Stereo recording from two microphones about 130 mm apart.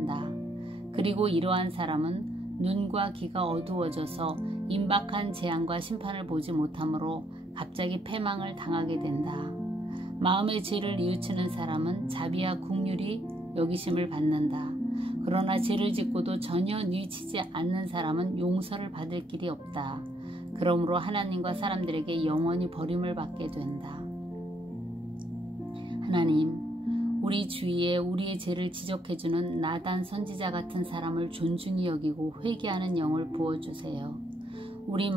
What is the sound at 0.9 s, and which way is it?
A woman's voice, 45° right (ahead or behind).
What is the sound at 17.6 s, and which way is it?
A woman's voice, 40° right (ahead or behind).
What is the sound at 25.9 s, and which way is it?
Speech, 40° right (ahead or behind).